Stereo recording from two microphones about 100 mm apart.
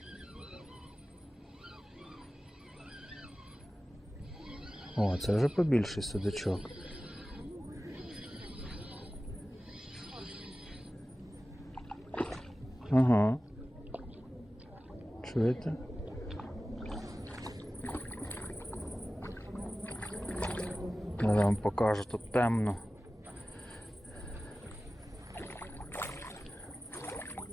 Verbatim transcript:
О, це вже побільший судачок. Ага. Чуєте? Я вам покажу, тут темно.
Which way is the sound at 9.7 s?
5° right (ahead or behind).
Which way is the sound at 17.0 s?
35° right (ahead or behind).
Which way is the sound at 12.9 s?
15° left (ahead or behind).